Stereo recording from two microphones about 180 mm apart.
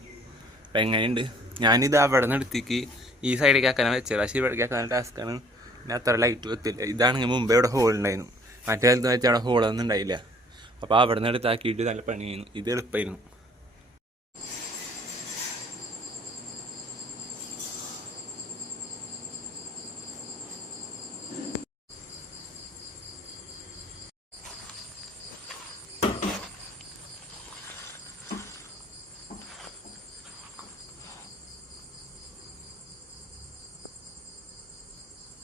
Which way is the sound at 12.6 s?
15° right (ahead or behind).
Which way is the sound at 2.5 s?
Centre (ahead or behind).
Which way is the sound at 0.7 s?
25° right (ahead or behind).